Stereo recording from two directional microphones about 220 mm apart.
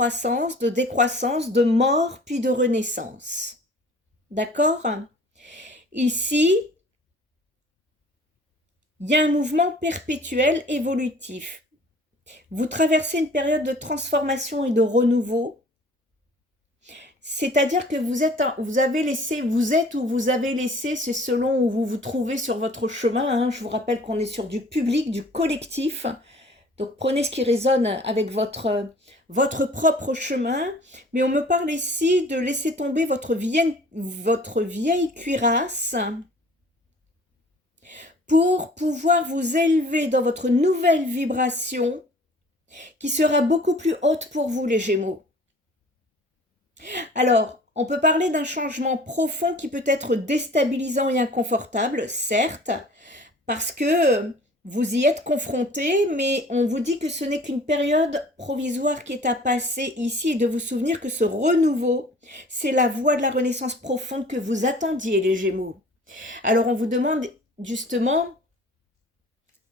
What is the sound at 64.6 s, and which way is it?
Speech, 35° right (ahead or behind).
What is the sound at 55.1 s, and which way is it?
Speech, 35° right (ahead or behind).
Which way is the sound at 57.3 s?
55° right (ahead or behind).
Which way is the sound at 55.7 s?
55° right (ahead or behind).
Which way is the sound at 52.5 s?
30° right (ahead or behind).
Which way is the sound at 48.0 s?
35° right (ahead or behind).